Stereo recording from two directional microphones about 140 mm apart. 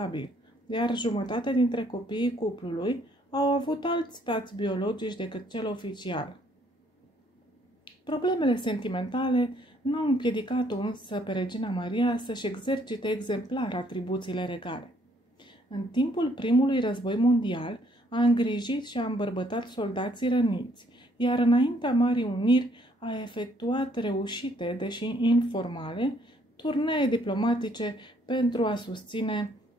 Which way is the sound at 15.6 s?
35° left (ahead or behind).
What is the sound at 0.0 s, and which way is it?
Speech, 35° left (ahead or behind).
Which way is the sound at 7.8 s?
35° left (ahead or behind).